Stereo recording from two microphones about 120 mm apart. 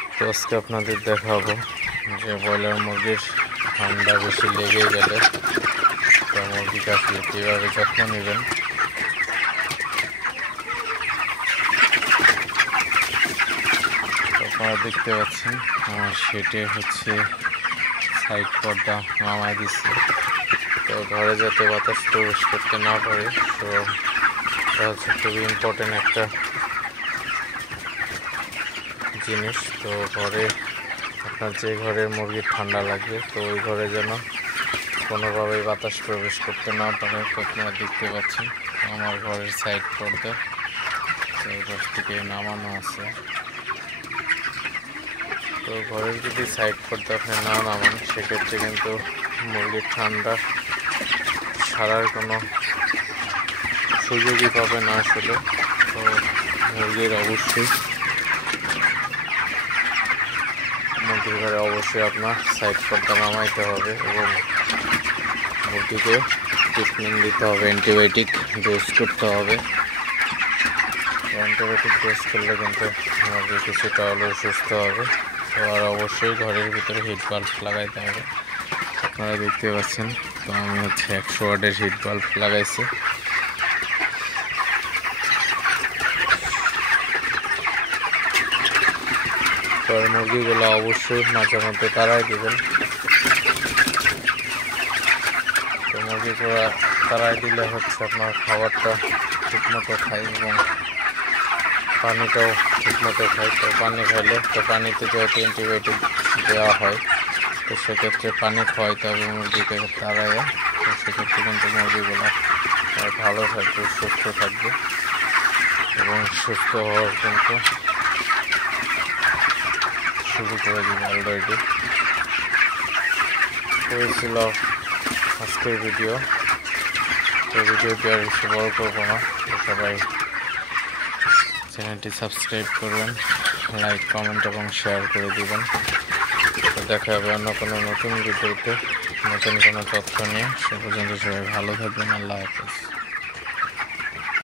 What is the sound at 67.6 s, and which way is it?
Speech, 25° right (ahead or behind).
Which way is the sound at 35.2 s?
5° left (ahead or behind).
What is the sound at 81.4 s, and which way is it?
Speech, 20° right (ahead or behind).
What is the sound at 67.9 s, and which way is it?
Chicken, 40° right (ahead or behind).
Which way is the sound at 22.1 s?
Centre (ahead or behind).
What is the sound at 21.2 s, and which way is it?
Fowl, 25° right (ahead or behind).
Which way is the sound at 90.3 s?
20° right (ahead or behind).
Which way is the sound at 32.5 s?
5° right (ahead or behind).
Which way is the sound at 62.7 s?
30° right (ahead or behind).